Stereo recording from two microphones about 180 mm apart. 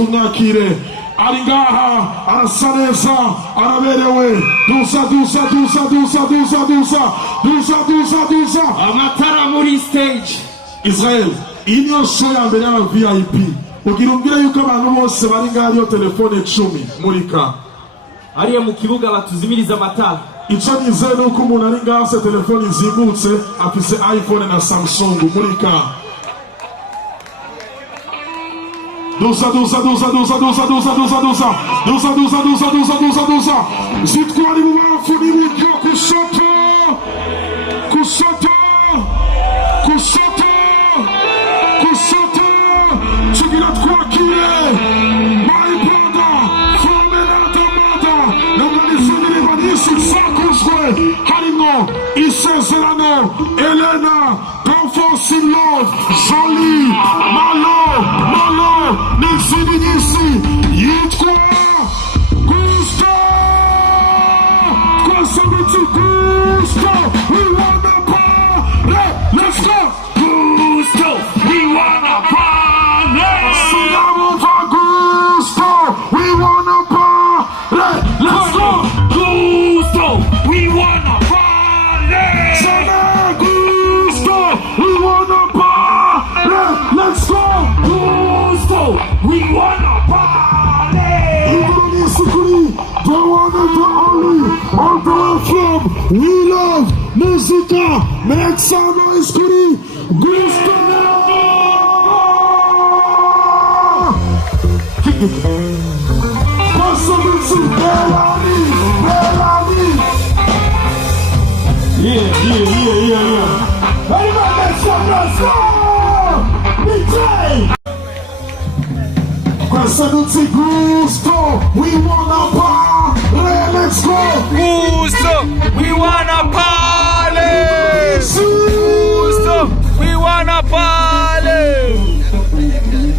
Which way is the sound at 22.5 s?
90° left.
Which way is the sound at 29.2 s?
55° left (ahead or behind).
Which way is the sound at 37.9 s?
90° left.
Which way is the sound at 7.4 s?
90° left.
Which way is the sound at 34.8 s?
85° left.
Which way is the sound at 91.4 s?
40° right (ahead or behind).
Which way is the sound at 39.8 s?
85° left.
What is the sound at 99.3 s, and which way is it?
A man's voice, 80° left.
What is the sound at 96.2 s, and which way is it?
A man's voice, 45° left (ahead or behind).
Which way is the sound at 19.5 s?
90° left.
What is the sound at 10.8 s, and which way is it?
A man's voice, 90° left.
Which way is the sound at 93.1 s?
35° right (ahead or behind).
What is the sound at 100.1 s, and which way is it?
Music, 90° left.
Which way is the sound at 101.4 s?
45° left (ahead or behind).